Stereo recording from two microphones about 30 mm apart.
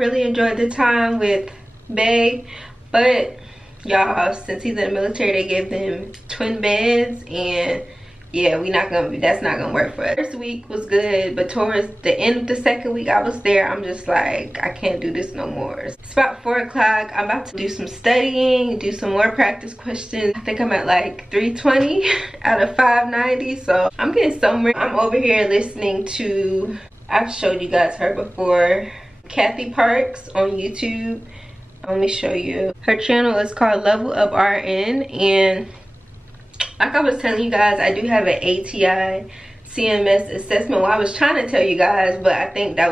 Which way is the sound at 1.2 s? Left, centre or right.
Right.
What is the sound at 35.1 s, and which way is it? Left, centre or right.
A woman's voice, right.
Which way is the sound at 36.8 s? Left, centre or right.
Right.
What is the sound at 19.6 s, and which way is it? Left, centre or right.
Speech, right.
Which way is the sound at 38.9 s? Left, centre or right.
Centre.